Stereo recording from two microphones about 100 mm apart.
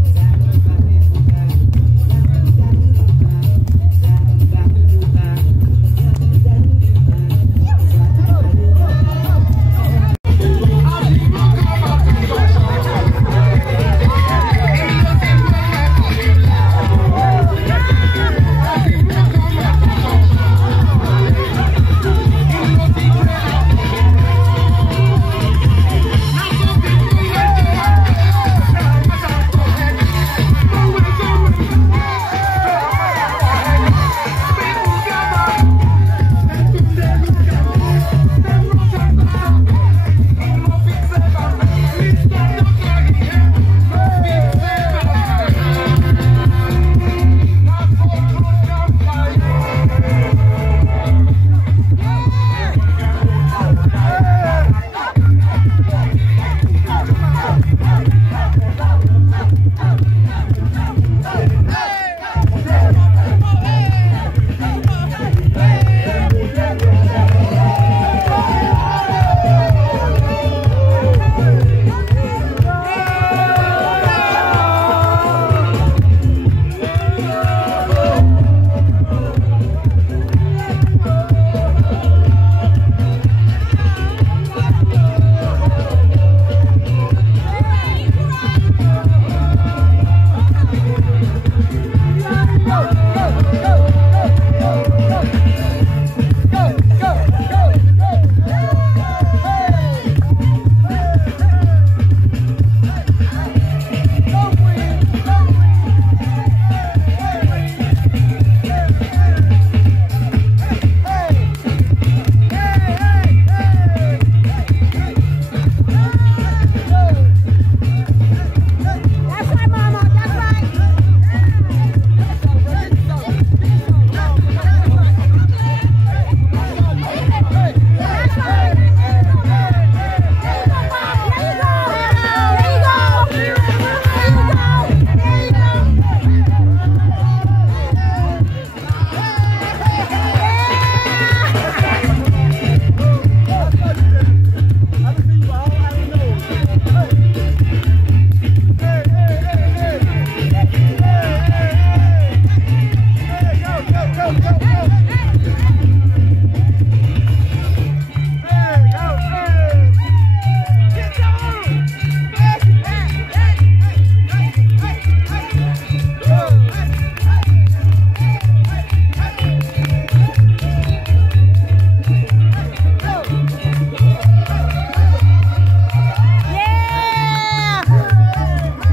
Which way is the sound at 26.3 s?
5° left (ahead or behind).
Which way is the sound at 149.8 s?
30° left (ahead or behind).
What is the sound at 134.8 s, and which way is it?
Music, 35° left (ahead or behind).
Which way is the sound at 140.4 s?
20° left (ahead or behind).